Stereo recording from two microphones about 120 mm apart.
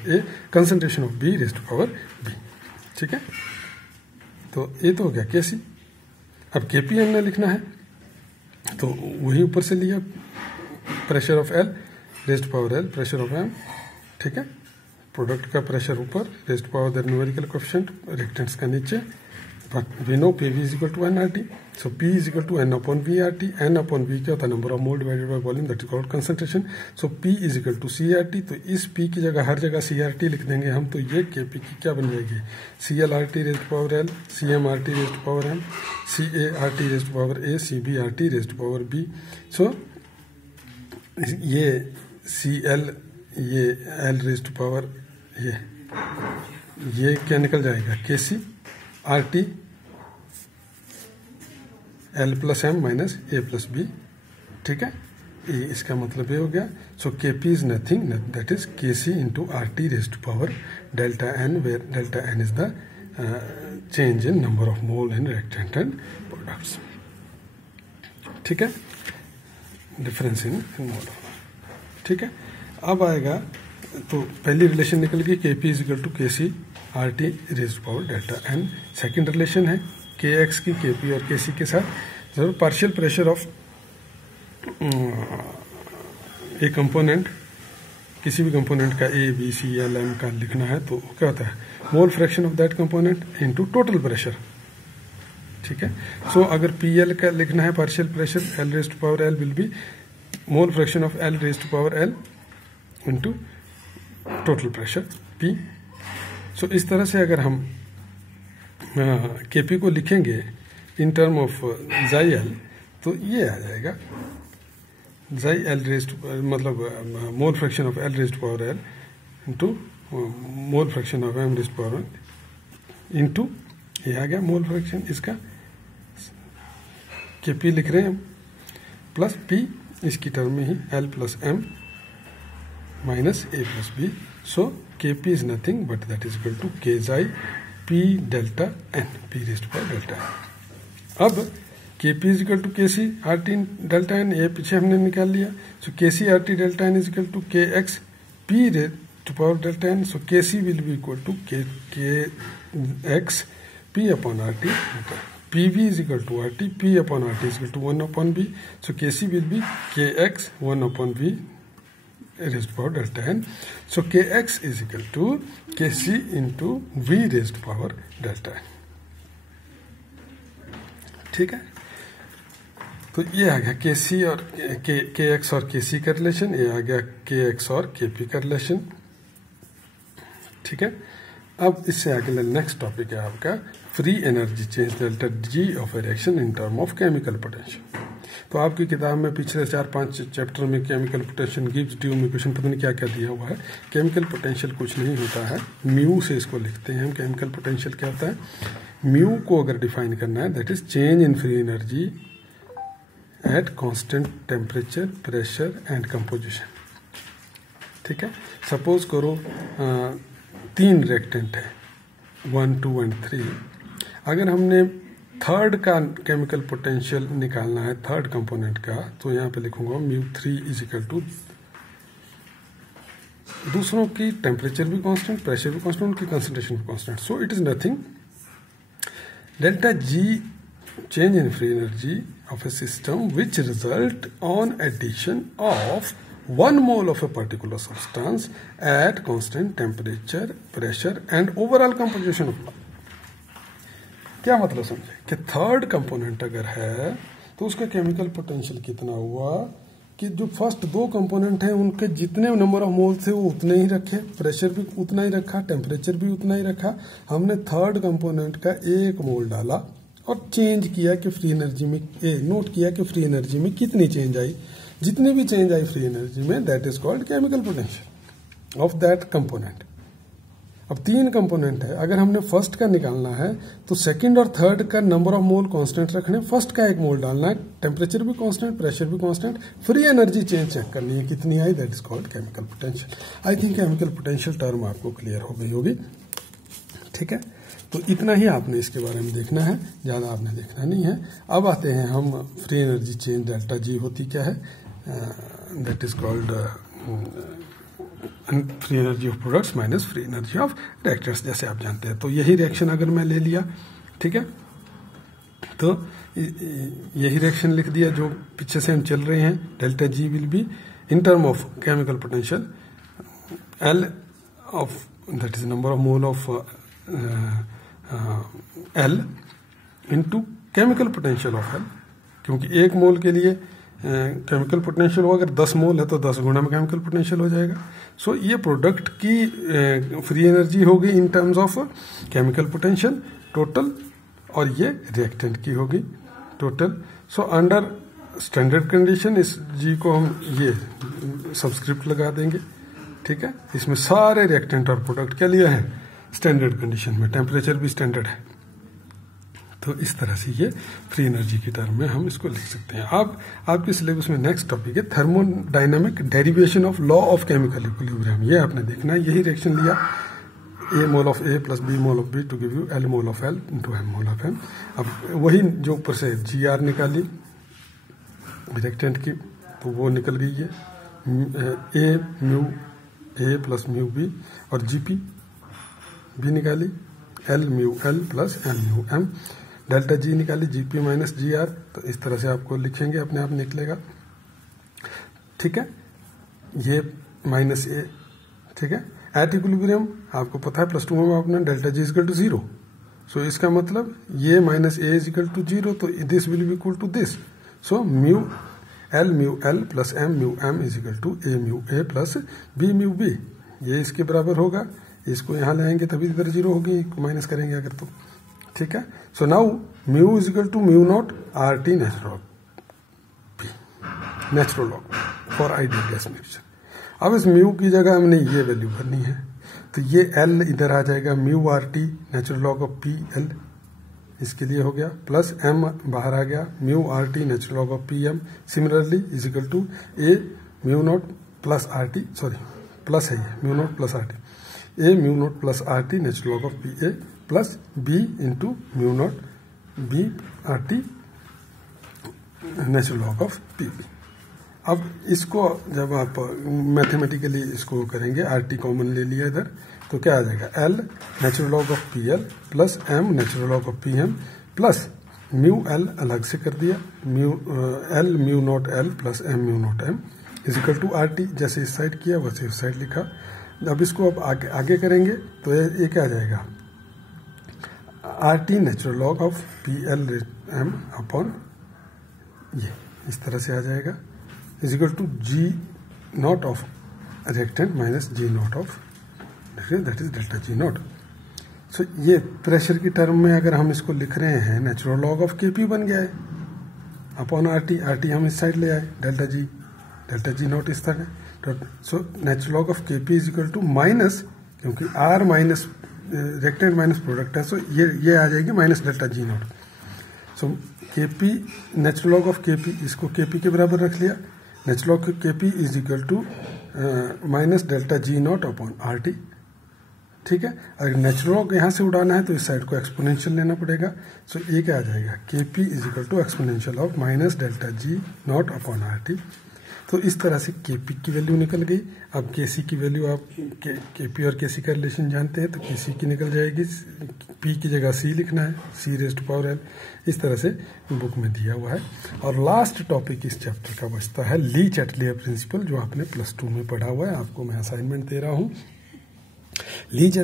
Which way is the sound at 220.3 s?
40° right (ahead or behind).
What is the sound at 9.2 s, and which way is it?
Speech, 35° right (ahead or behind).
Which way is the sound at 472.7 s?
25° right (ahead or behind).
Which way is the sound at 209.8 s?
40° right (ahead or behind).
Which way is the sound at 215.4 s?
40° right (ahead or behind).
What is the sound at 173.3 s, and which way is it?
Speech, 35° right (ahead or behind).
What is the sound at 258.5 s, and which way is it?
A man's voice, 35° right (ahead or behind).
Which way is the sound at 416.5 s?
30° right (ahead or behind).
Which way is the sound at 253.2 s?
30° right (ahead or behind).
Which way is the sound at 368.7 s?
35° right (ahead or behind).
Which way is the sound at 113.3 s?
30° right (ahead or behind).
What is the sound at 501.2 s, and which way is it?
Speech, 30° right (ahead or behind).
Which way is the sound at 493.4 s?
35° right (ahead or behind).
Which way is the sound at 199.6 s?
35° right (ahead or behind).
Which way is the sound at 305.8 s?
55° right (ahead or behind).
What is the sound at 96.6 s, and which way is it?
Speech, 50° right (ahead or behind).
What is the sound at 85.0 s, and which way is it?
Speech, 20° right (ahead or behind).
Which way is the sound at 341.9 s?
40° right (ahead or behind).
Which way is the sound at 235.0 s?
35° right (ahead or behind).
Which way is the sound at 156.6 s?
45° right (ahead or behind).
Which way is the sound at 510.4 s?
30° right (ahead or behind).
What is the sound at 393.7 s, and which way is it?
Speech, 30° right (ahead or behind).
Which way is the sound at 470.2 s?
30° right (ahead or behind).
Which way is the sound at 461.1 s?
30° right (ahead or behind).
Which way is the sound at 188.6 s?
40° right (ahead or behind).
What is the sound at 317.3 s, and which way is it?
Speech, 50° right (ahead or behind).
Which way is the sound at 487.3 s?
30° right (ahead or behind).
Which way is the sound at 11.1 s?
35° right (ahead or behind).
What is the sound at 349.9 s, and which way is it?
A man's voice, 65° right (ahead or behind).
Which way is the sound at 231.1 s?
35° right (ahead or behind).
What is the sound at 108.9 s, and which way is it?
Speech, 55° right (ahead or behind).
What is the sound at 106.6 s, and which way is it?
Speech, 50° right (ahead or behind).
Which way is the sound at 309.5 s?
55° right (ahead or behind).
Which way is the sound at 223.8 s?
40° right (ahead or behind).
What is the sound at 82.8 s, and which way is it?
Speech, 90° right.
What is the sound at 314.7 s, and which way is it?
Speech, 10° left (ahead or behind).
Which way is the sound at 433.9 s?
35° right (ahead or behind).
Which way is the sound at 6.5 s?
30° right (ahead or behind).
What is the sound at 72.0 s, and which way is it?
Speech, 50° right (ahead or behind).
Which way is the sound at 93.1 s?
45° right (ahead or behind).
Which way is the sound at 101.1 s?
50° right (ahead or behind).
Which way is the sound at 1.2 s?
30° right (ahead or behind).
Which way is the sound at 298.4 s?
65° right (ahead or behind).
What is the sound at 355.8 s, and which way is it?
Speech, 45° right (ahead or behind).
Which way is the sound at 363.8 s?
30° right (ahead or behind).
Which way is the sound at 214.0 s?
40° right (ahead or behind).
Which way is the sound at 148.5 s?
55° right (ahead or behind).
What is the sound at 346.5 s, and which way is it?
A man's voice, 85° right.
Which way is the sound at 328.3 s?
45° right (ahead or behind).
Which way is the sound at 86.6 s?
55° right (ahead or behind).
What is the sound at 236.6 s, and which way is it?
Speech, 40° right (ahead or behind).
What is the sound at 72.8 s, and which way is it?
Speech, 65° right (ahead or behind).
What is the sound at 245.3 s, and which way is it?
Speech, 40° right (ahead or behind).